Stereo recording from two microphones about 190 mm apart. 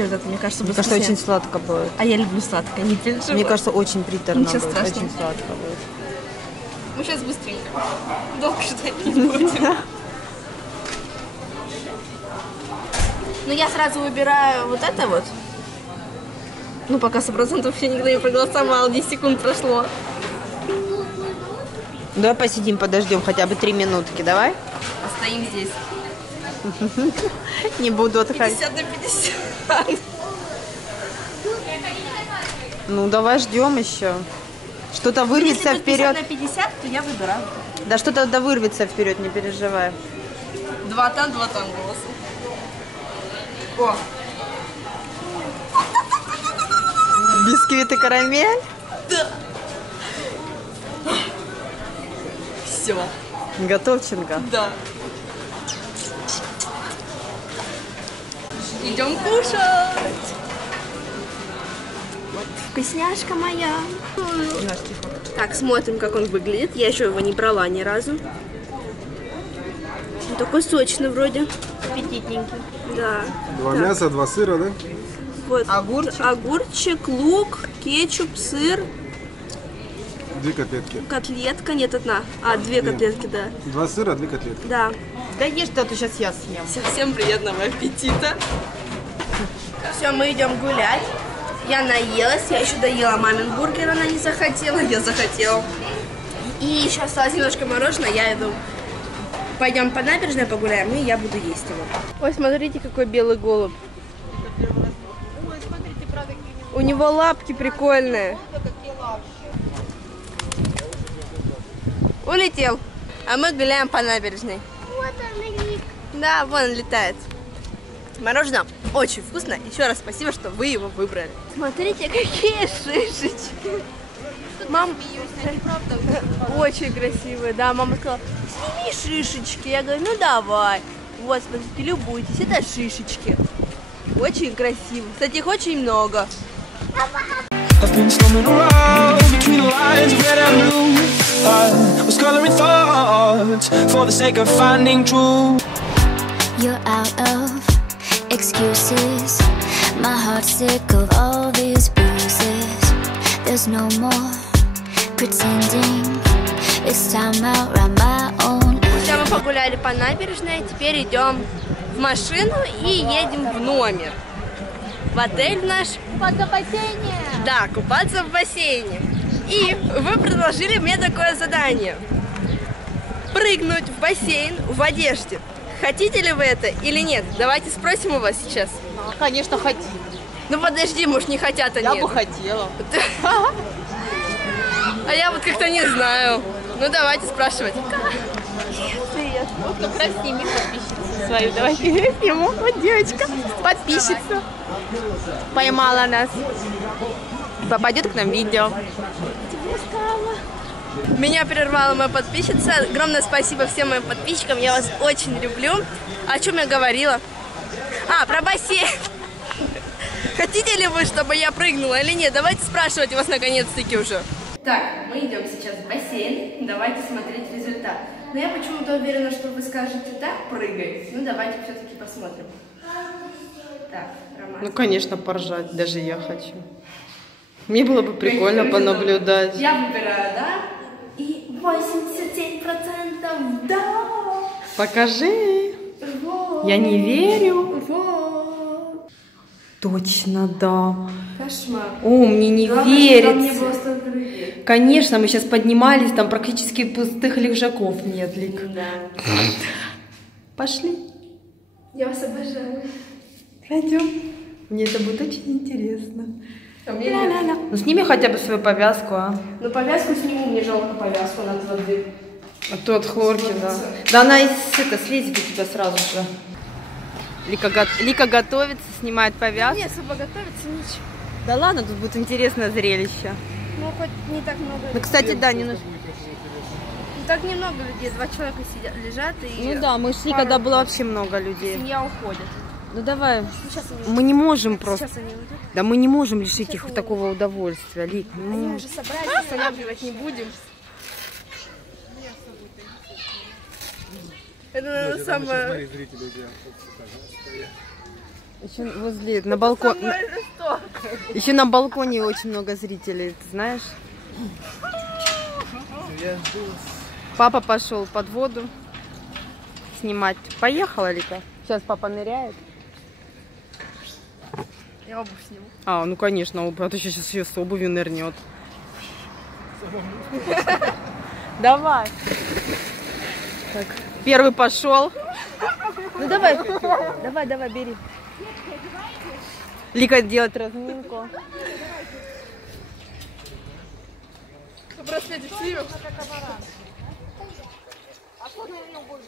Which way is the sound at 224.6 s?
Centre (ahead or behind).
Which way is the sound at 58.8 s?
Centre (ahead or behind).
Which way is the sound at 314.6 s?
Centre (ahead or behind).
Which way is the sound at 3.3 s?
15° left (ahead or behind).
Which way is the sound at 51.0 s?
Centre (ahead or behind).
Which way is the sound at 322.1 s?
55° right (ahead or behind).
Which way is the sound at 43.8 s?
Centre (ahead or behind).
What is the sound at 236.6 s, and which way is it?
A woman's voice, centre (ahead or behind).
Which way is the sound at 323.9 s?
5° left (ahead or behind).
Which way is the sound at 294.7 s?
10° left (ahead or behind).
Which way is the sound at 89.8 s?
Centre (ahead or behind).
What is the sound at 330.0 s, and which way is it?
Speech, 5° left (ahead or behind).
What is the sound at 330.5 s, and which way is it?
Speech, 10° right (ahead or behind).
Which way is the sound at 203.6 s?
Centre (ahead or behind).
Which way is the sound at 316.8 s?
5° left (ahead or behind).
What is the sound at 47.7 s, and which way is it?
Speech, centre (ahead or behind).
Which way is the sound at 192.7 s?
15° left (ahead or behind).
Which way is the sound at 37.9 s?
20° left (ahead or behind).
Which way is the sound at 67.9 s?
Centre (ahead or behind).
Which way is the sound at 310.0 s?
10° left (ahead or behind).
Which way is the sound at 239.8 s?
10° left (ahead or behind).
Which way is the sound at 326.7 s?
10° left (ahead or behind).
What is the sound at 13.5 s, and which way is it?
Speech, centre (ahead or behind).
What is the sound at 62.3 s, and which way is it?
Speech, centre (ahead or behind).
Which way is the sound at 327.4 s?
10° right (ahead or behind).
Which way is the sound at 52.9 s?
Centre (ahead or behind).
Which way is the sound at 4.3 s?
Centre (ahead or behind).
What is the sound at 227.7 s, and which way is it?
A woman's voice, 5° left (ahead or behind).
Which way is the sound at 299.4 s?
10° left (ahead or behind).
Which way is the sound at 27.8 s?
20° left (ahead or behind).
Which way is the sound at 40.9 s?
Centre (ahead or behind).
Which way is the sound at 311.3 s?
5° right (ahead or behind).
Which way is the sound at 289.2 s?
Centre (ahead or behind).